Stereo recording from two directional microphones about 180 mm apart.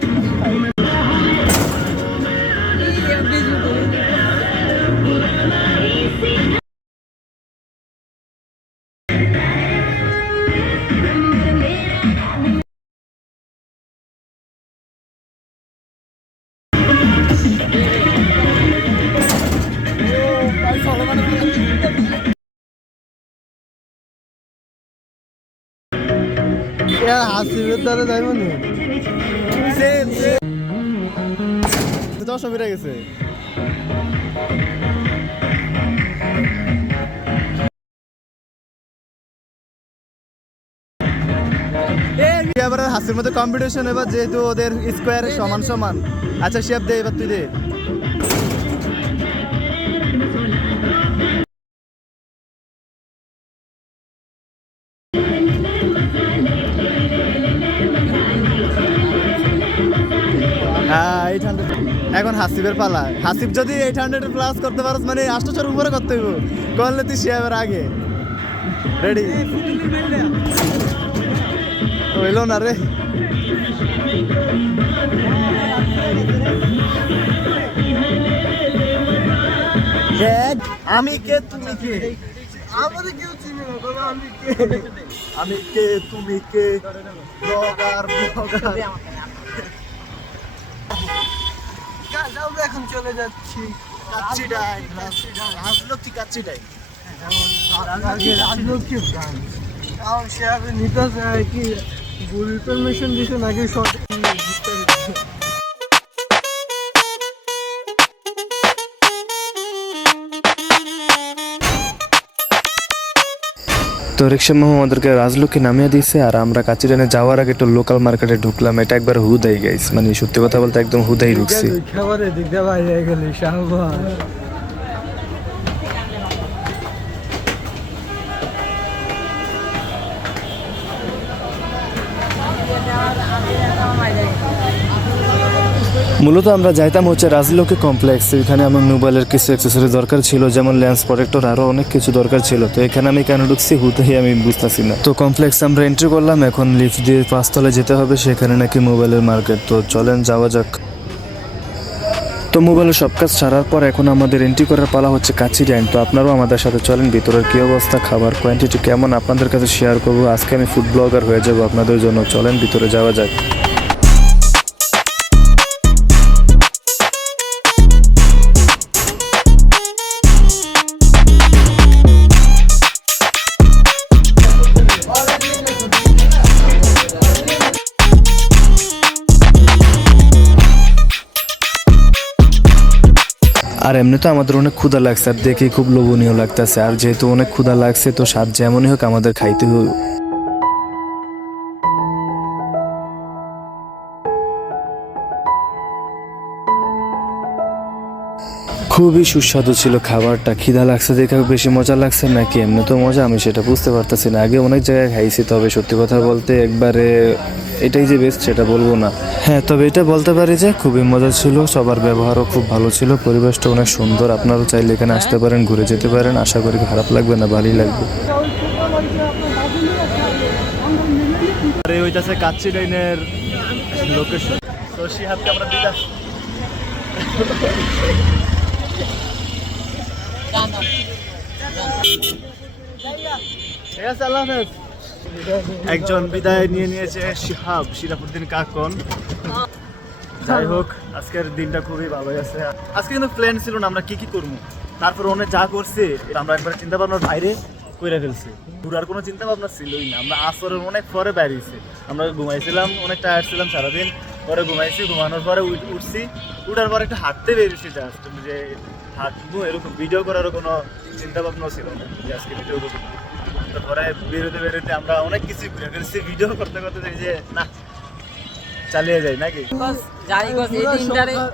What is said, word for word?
यार हासिबेर দ্বারা যাইব না সেম সেম দশ বেড়ে গেছে এই এবার হাসির মধ্যে কম্পিটিশন এবার যেহেতু ওদের স্কয়ার সমান সমান আচ্ছা শেপ দে এবার তুই দে এখন হাসিবের পালা হাসিব যদি এইট হান্ড্রেড প্লাস করতে পারস মানে আটশোর উপরে করতে হইব করলে তুই শেয়ার আগে রেডি হইল না রে আমি কে তুমি কে আমারে কেউ চিনি না বাবা আমি কে আমি কে তুমি কে ব্লগার ব্লগার আমরা এখন চলে যাচ্ছি কাচ্চিডাই রাজলক্ষ্মী কাচ্চিডাই রাজলক্ষ্মী এখন সে আগে নিতে চায় কি গুগল পারমিশন দিছে নাকি শর্ট তো রিক্সা মামা আমাদেরকে রাজলক্ষ্মী নামিয়ে দিয়েছে আর আমরা কাচিরানে যাওয়ার আগে একটু লোকাল মার্কেটে ঢুকলাম এটা একবার হুদাই গাইস মানে সত্যি কথা বলতে একদম হুদাই ঢুকছি খাবারে দিকটা বাইরে গেল শাহবাজ মূলত আমরা যাইতাম হচ্ছে রাজলক্ষ্মী কমপ্লেক্স এখানে আমার মোবাইলের কিছু অ্যাক্সেসরি দরকার ছিল যেমন লেন্স প্রোটেক্টর আরও অনেক কিছু দরকার ছিল তো এখানে আমি কেন ঢুকছি হুতেই আমি বুঝতেছি না তো কমপ্লেক্স আমরা এন্ট্রি করলাম এখন লিফট দিয়ে পাঁচতলায় যেতে হবে সেখানে নাকি মোবাইলের মার্কেট তো চলেন যাওয়া যাক তো মোবাইলের সব কাজ সারার পর এখন আমাদের এন্ট্রি করার পালা হচ্ছে কাচ্চিডাইন তো আপনারাও আমাদের সাথে চলেন ভিতরের কী অবস্থা খাবার কোয়ান্টিটি কেমন আপনাদের কাছে শেয়ার করবো আজকে আমি ফুড ব্লগার হয়ে যাবো আপনাদের জন্য চলেন ভিতরে যাওয়া যাক আর এমনি তো আমাদের অনেক ক্ষুধা লাগছে আর দেখে খুব লোভনীয় লাগতেছে আর যেহেতু অনেক ক্ষুধা লাগছে তো স্বাদ যেমনই হোক আমাদের খাইতে হবে খুবই সুস্বাদু ছিল খাবারটা খিদা লাগছে দেখে বেশি মজা লাগছে নাকি এমনি তো মজা আমি সেটা বুঝতে পারতেছি না আগে অনেক জায়গায় খাইছি তবে সত্যি কথা বলতে একবারে এটাই যে বেস্ট সেটা বলবো না হ্যাঁ তবে এটা বলতে পারি যে খুবই মজা ছিল সবার ব্যবহারও খুব ভালো ছিল পরিবেশটা অনেক সুন্দর আপনারাও চাইলে এখানে আসতে পারেন ঘুরে যেতে পারেন আশা করি খারাপ লাগবে না ভালোই লাগবে আর এই হইতাছে কাচ্চিডাইনের লোকেশন তো শিহাবকে আমরা দিদা একজন বিদায় নিয়ে নিয়েছে শিহাব শিরাফুদ্দিন কাকন যাই হোক আজকের দিনটা খুবই ভালো গেছে আজকে কিন্তু প্ল্যান ছিল না আমরা কি কি করবো তারপর অনেক যা করছি আমরা একবার চিন্তা ভাবনার বাইরে করে ফেলছি ঘুরার কোনো চিন্তা ভাবনা ছিলই না আমরা আসরের অনেক পরে বেরিয়েছি আমরা ঘুমাইছিলাম অনেক টায়ার্ড ছিলাম সারাদিন পরে ঘুমাইছি ঘুমানোর পরে উঠছি উঠার পরে একটু হাঁটতে বেরিয়েছি জাস্ট যে হাঁটবো এরকম ভিডিও করারও কোনো চিন্তা ভাবনাও ছিল না যে আজকে ভিডিও করবো তারপরে বেরোতে বেরোতে আমরা অনেক কিছু ঘুরে ফেলছি ভিডিও করতে করতে যে না চালিয়ে যাই নাকি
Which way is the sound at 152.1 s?
Centre (ahead or behind).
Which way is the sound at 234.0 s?
5° left (ahead or behind).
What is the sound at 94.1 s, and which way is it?
Speech, 25° left (ahead or behind).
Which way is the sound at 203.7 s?
Centre (ahead or behind).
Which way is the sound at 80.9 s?
15° left (ahead or behind).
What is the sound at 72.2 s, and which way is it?
Speech, centre (ahead or behind).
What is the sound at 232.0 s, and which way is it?
Speech, 10° right (ahead or behind).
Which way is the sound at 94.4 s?
Centre (ahead or behind).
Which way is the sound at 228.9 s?
30° right (ahead or behind).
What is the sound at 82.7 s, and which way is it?
A man's voice, 15° right (ahead or behind).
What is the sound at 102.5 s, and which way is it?
Speech, 10° right (ahead or behind).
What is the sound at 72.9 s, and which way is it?
Music, 35° left (ahead or behind).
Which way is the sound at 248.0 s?
Centre (ahead or behind).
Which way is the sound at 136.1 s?
Centre (ahead or behind).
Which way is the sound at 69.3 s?
65° right (ahead or behind).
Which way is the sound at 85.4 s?
20° left (ahead or behind).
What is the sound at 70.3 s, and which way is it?
Music, 20° left (ahead or behind).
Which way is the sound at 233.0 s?
20° left (ahead or behind).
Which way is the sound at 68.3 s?
25° right (ahead or behind).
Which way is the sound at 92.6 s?
15° right (ahead or behind).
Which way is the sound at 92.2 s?
Centre (ahead or behind).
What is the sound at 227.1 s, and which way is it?
Speech, 5° left (ahead or behind).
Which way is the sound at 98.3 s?
10° right (ahead or behind).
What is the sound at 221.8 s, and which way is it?
Speech, 5° right (ahead or behind).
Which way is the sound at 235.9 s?
Centre (ahead or behind).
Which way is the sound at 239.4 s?
10° left (ahead or behind).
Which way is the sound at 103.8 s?
Centre (ahead or behind).